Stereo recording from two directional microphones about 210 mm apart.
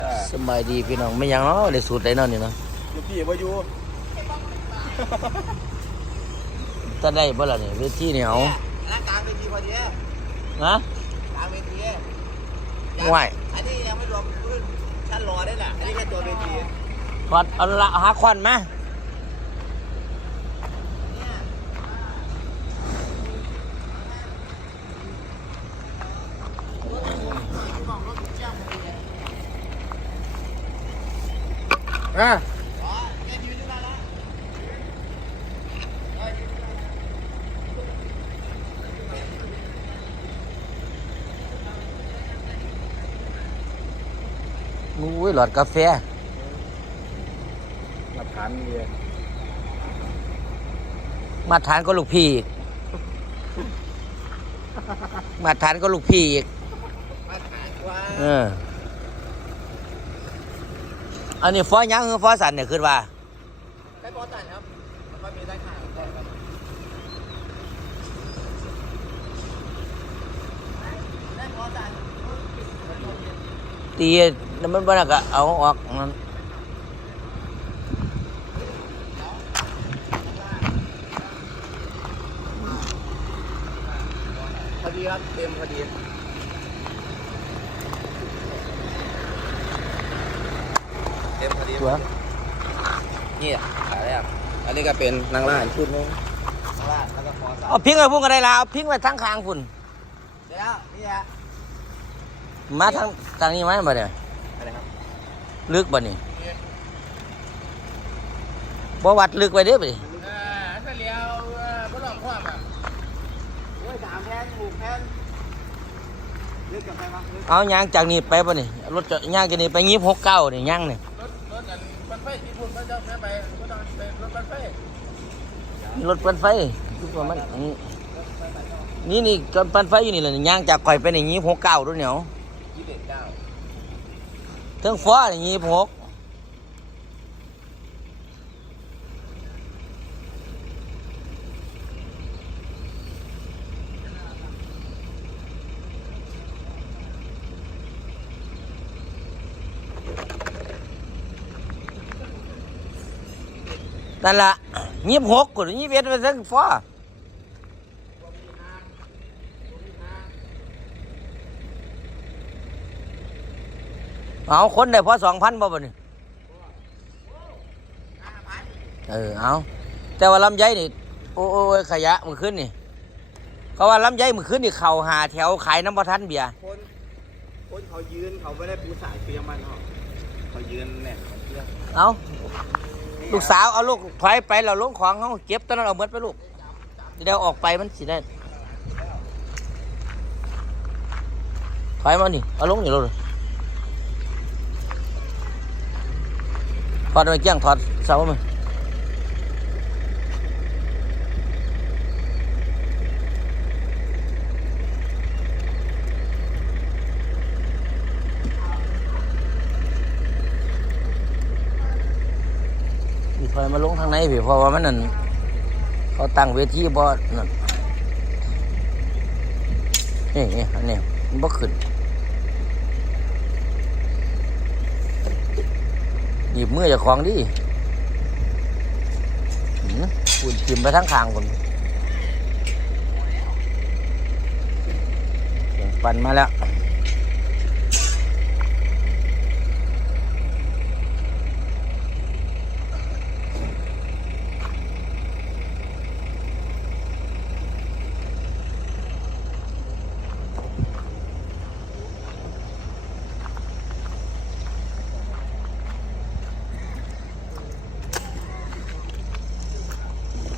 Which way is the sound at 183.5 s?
15° right (ahead or behind).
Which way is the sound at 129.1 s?
90° right.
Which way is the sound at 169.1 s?
15° right (ahead or behind).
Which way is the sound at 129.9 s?
30° right (ahead or behind).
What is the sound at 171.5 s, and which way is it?
Speech, centre (ahead or behind).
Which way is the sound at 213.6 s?
25° right (ahead or behind).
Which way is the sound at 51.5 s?
20° right (ahead or behind).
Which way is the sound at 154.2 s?
10° right (ahead or behind).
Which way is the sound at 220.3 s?
15° right (ahead or behind).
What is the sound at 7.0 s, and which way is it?
A man's voice, 30° right (ahead or behind).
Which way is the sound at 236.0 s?
5° right (ahead or behind).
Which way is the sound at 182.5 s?
5° right (ahead or behind).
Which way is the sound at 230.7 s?
15° right (ahead or behind).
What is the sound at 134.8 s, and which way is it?
A man's voice, 15° right (ahead or behind).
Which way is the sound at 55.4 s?
20° right (ahead or behind).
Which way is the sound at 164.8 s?
10° right (ahead or behind).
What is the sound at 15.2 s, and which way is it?
Speech, 40° right (ahead or behind).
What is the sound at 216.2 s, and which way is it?
Speech, 15° right (ahead or behind).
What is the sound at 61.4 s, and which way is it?
A man's voice, 30° right (ahead or behind).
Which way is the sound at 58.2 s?
Centre (ahead or behind).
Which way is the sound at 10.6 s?
30° right (ahead or behind).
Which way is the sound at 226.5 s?
15° right (ahead or behind).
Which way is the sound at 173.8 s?
10° right (ahead or behind).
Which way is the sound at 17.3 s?
30° right (ahead or behind).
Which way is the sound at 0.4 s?
5° right (ahead or behind).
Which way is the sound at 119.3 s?
15° right (ahead or behind).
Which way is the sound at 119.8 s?
Centre (ahead or behind).